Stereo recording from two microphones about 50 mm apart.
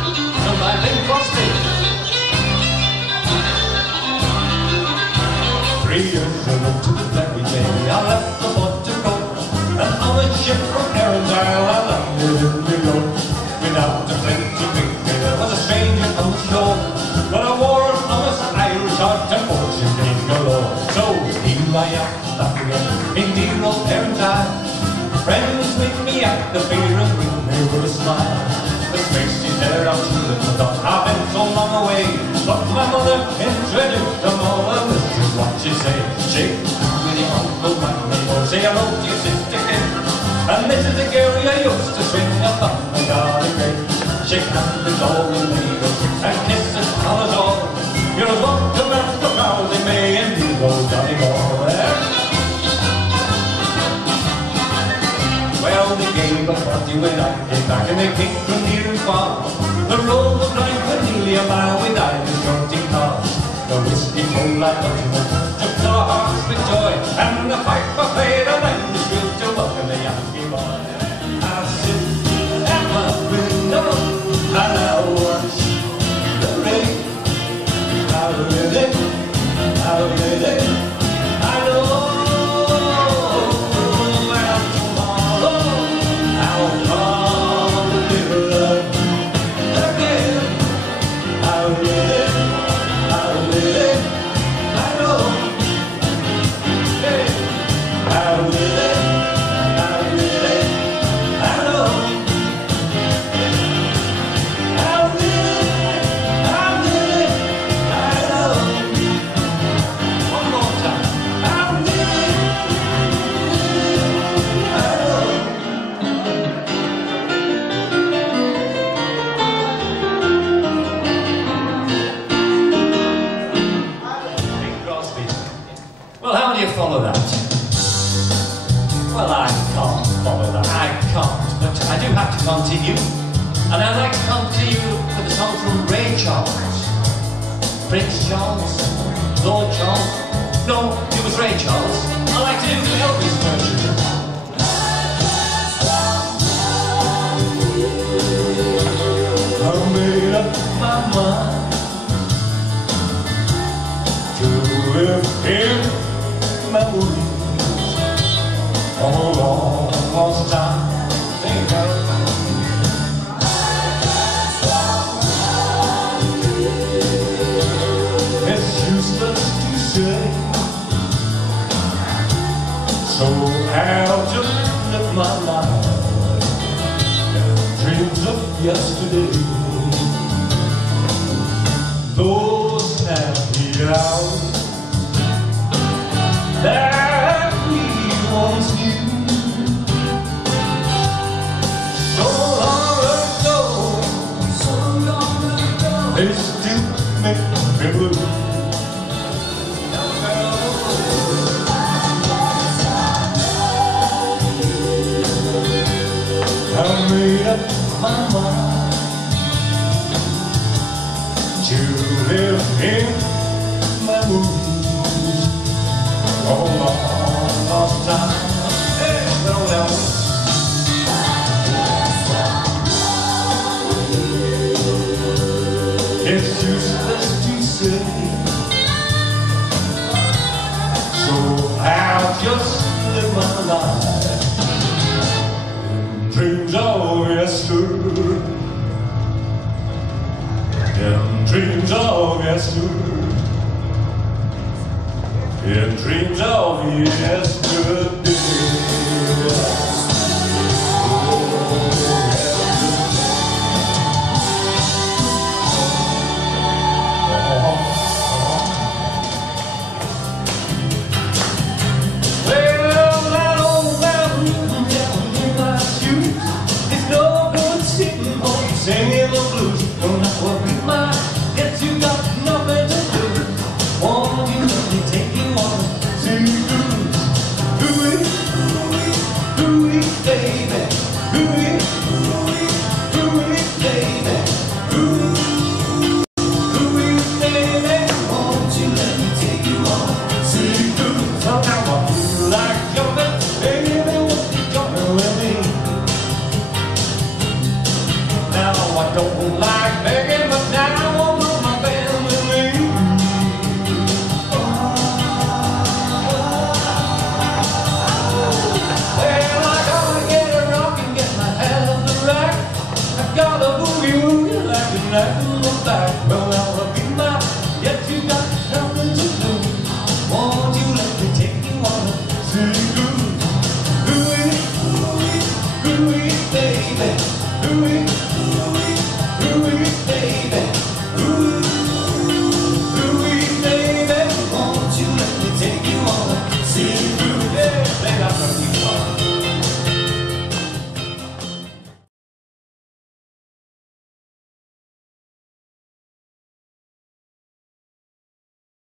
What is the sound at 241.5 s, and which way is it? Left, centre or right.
Music, right.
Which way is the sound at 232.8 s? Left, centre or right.
Right.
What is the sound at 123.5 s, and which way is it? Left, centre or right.
Music, right.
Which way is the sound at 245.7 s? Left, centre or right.
Right.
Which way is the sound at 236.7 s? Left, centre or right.
Centre.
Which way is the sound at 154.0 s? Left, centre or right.
Right.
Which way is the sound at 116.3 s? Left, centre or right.
Right.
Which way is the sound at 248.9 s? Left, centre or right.
Right.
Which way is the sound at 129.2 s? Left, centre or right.
Right.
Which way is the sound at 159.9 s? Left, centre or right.
Right.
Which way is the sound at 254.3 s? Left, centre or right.
Right.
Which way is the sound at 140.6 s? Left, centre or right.
Right.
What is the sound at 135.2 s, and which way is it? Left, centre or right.
Music, right.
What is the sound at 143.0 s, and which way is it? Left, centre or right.
Music, right.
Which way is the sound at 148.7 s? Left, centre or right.
Right.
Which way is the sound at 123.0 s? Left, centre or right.
Centre.